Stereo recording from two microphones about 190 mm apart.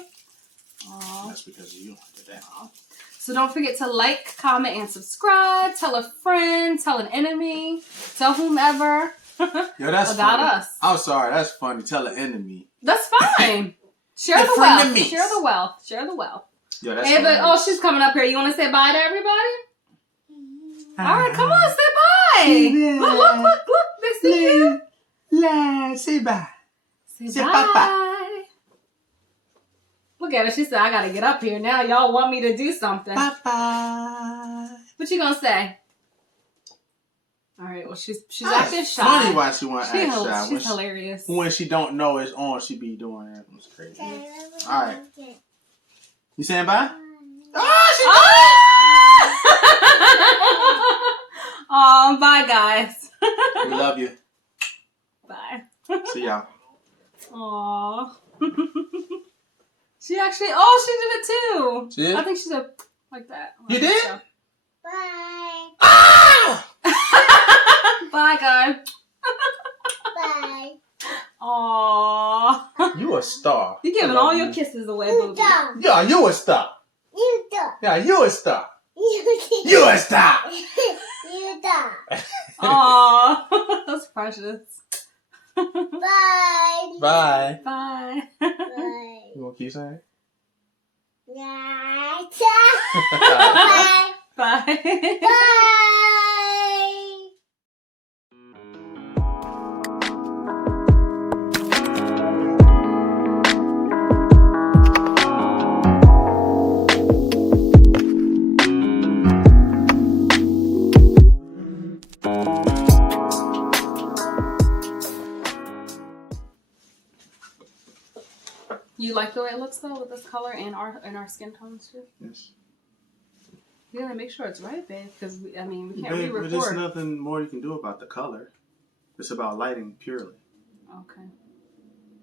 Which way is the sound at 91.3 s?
25° right (ahead or behind).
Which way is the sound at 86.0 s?
25° right (ahead or behind).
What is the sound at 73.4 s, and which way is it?
Speech, 20° left (ahead or behind).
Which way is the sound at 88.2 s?
10° right (ahead or behind).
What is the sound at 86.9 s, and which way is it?
Speech, 20° left (ahead or behind).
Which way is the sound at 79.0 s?
20° right (ahead or behind).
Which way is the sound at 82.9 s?
10° right (ahead or behind).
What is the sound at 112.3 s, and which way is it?
Music, centre (ahead or behind).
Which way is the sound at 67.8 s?
10° right (ahead or behind).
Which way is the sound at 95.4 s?
25° right (ahead or behind).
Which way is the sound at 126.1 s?
10° left (ahead or behind).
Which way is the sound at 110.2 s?
Centre (ahead or behind).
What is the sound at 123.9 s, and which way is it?
Speech, 10° right (ahead or behind).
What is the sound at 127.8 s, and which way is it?
Speech, 10° left (ahead or behind).